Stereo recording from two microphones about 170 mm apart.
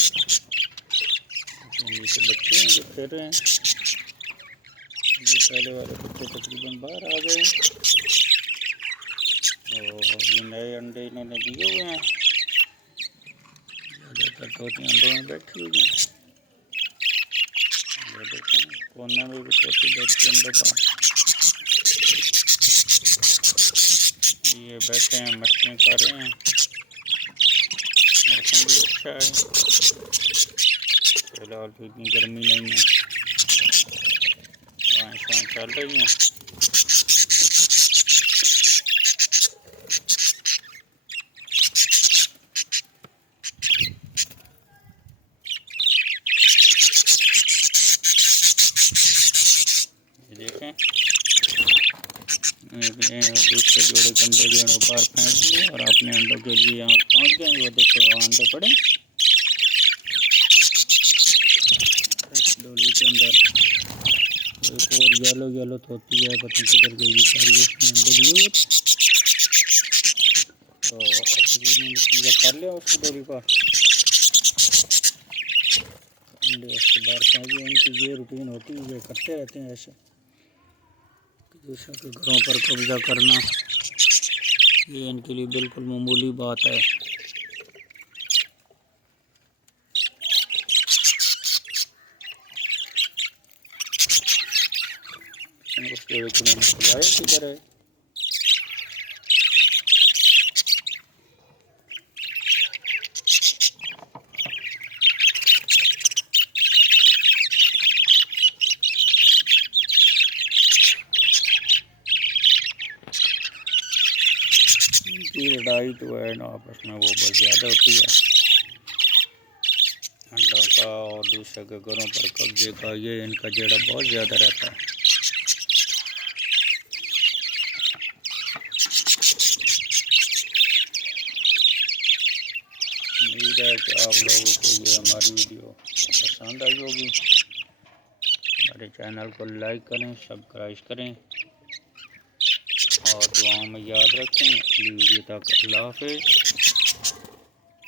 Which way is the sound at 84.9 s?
25° left (ahead or behind).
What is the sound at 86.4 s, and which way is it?
Speech, 20° left (ahead or behind).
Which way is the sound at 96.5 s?
15° right (ahead or behind).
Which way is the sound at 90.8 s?
30° left (ahead or behind).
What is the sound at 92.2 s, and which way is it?
Bird, 60° left (ahead or behind).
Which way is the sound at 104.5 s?
60° left (ahead or behind).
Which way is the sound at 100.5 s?
20° left (ahead or behind).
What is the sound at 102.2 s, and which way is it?
Squawk, 80° left.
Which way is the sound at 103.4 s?
15° left (ahead or behind).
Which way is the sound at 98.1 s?
20° left (ahead or behind).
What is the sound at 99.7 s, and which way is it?
Squawk, 20° left (ahead or behind).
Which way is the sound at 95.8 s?
Centre (ahead or behind).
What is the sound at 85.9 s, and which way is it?
Speech, 45° left (ahead or behind).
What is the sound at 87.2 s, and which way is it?
Bird, 20° left (ahead or behind).